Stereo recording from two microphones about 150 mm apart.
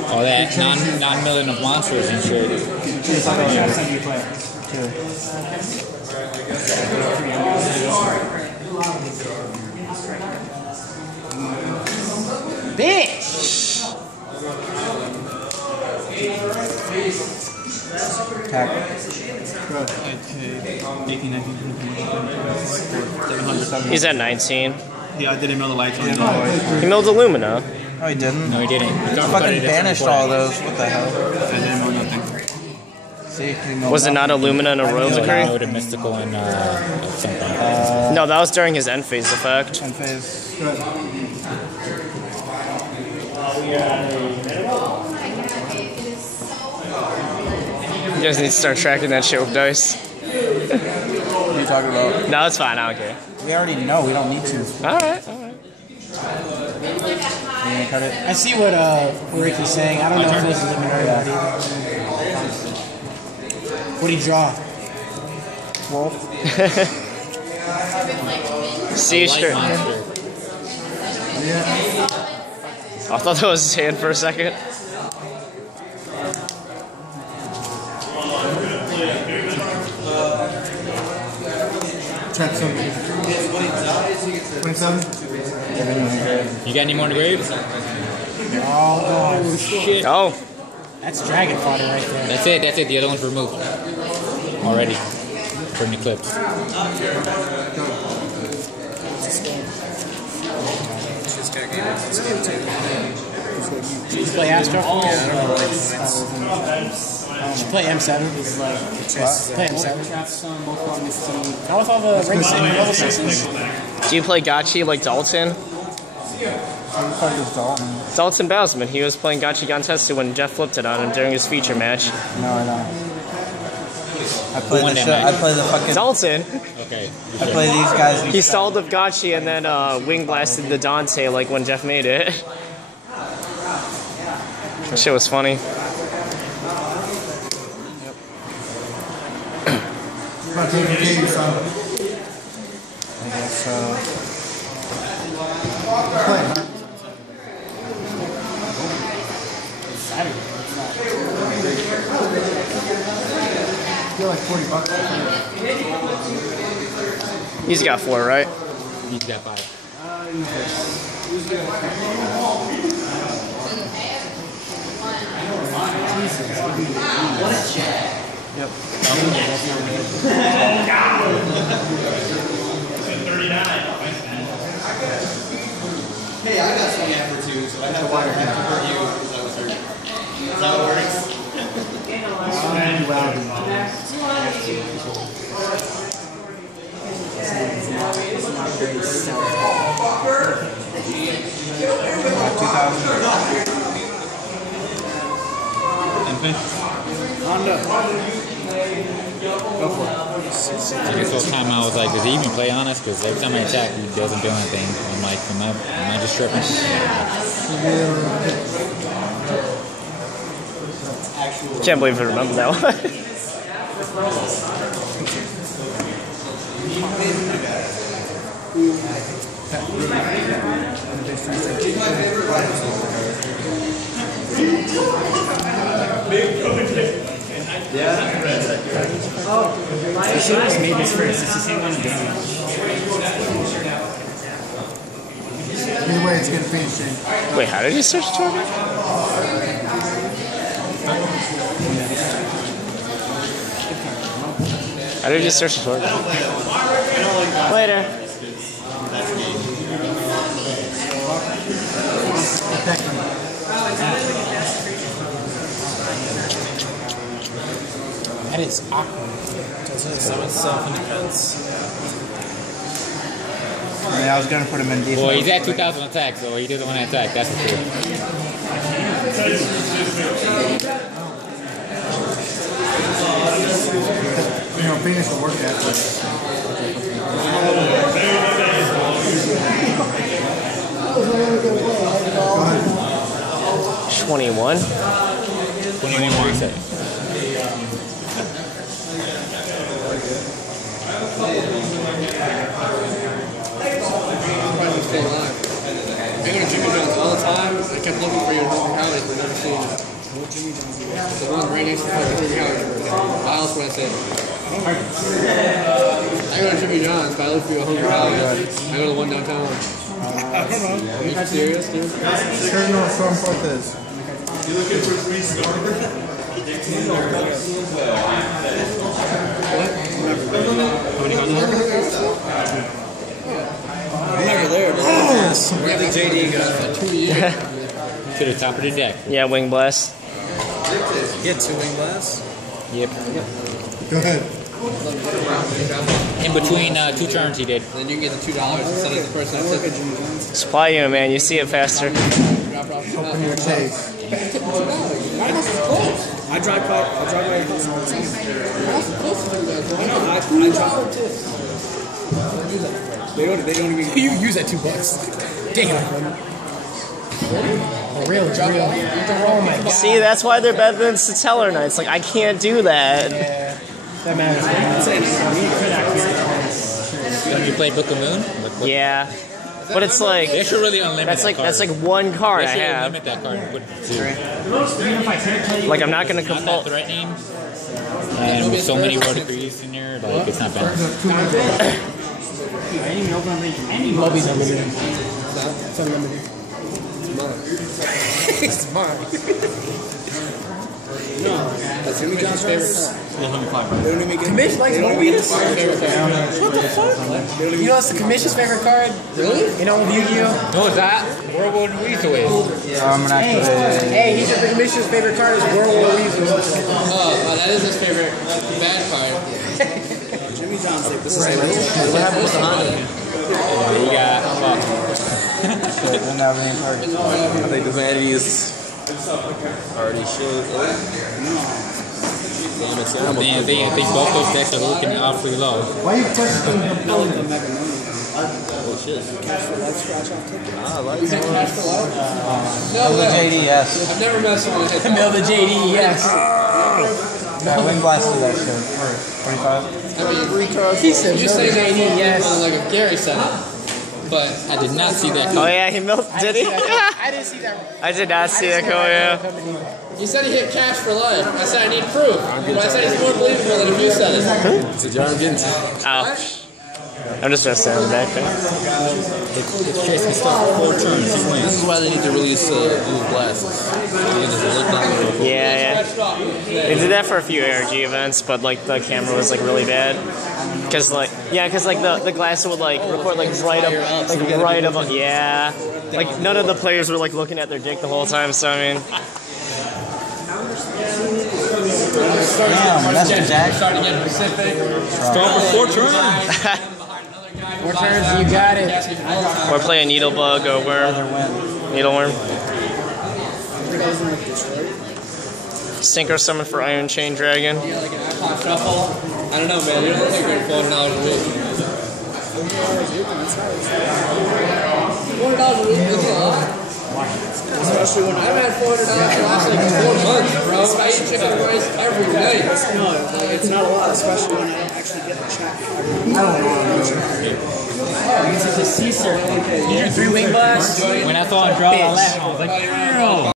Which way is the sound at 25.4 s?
35° right (ahead or behind).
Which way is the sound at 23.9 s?
Centre (ahead or behind).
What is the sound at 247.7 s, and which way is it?
A man's voice, 25° left (ahead or behind).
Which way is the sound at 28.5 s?
60° left (ahead or behind).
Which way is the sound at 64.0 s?
50° right (ahead or behind).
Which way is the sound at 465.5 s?
15° left (ahead or behind).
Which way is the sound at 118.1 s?
10° left (ahead or behind).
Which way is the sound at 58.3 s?
50° right (ahead or behind).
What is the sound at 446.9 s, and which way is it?
A man's voice, centre (ahead or behind).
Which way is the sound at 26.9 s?
5° right (ahead or behind).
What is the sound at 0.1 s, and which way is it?
A man's voice, 45° left (ahead or behind).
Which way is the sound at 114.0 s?
5° left (ahead or behind).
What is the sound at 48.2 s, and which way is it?
Speech, 5° left (ahead or behind).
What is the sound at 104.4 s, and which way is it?
Speech, 55° right (ahead or behind).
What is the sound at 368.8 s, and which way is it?
Speech, 15° left (ahead or behind).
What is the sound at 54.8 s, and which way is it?
Speech, 5° left (ahead or behind).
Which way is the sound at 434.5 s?
40° right (ahead or behind).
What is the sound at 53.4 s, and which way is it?
A man's voice, 30° left (ahead or behind).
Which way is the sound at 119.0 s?
10° left (ahead or behind).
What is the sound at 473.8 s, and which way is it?
Speech, 45° left (ahead or behind).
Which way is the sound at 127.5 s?
15° left (ahead or behind).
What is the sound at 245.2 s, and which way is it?
A man's voice, centre (ahead or behind).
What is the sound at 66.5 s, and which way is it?
Speech, 5° left (ahead or behind).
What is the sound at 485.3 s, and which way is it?
Speech, 55° left (ahead or behind).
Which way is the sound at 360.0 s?
5° right (ahead or behind).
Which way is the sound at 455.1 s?
40° left (ahead or behind).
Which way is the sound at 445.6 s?
10° left (ahead or behind).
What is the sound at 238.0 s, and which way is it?
A man's voice, centre (ahead or behind).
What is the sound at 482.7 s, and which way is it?
Speech, 30° left (ahead or behind).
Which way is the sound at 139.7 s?
5° left (ahead or behind).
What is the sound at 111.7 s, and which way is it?
Speech, 50° right (ahead or behind).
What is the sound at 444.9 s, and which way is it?
Speech, 45° left (ahead or behind).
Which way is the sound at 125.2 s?
30° left (ahead or behind).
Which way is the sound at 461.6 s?
40° left (ahead or behind).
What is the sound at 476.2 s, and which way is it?
A man's voice, 15° left (ahead or behind).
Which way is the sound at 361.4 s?
5° right (ahead or behind).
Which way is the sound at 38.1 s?
5° right (ahead or behind).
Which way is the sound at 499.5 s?
40° right (ahead or behind).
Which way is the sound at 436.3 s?
40° left (ahead or behind).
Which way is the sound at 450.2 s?
35° right (ahead or behind).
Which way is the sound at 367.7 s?
50° left (ahead or behind).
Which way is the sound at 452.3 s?
35° right (ahead or behind).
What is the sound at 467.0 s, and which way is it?
A man's voice, 10° left (ahead or behind).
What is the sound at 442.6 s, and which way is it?
Speech, 35° right (ahead or behind).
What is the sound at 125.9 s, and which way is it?
Speech, 15° left (ahead or behind).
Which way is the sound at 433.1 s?
30° left (ahead or behind).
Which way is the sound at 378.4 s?
50° left (ahead or behind).